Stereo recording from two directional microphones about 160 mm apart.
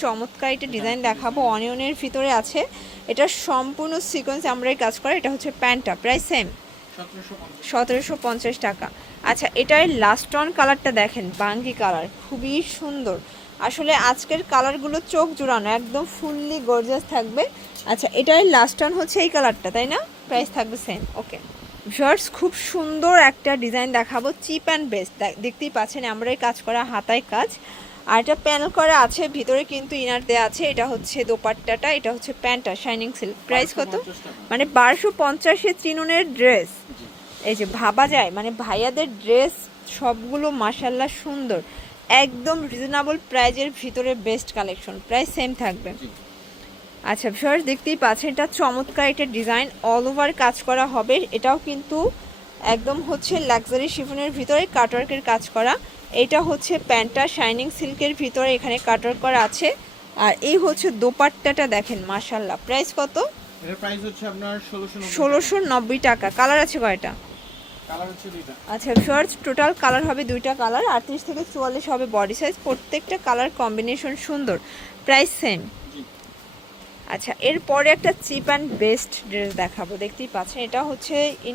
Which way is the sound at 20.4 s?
5° left (ahead or behind).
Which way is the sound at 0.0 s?
Centre (ahead or behind).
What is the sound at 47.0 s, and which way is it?
Speech, 5° left (ahead or behind).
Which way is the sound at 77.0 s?
Centre (ahead or behind).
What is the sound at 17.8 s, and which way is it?
A woman's voice, 35° left (ahead or behind).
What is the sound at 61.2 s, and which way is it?
Speech, 5° right (ahead or behind).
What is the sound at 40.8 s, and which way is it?
Speech, 5° left (ahead or behind).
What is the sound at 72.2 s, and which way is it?
Speech, 5° left (ahead or behind).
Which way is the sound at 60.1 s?
20° right (ahead or behind).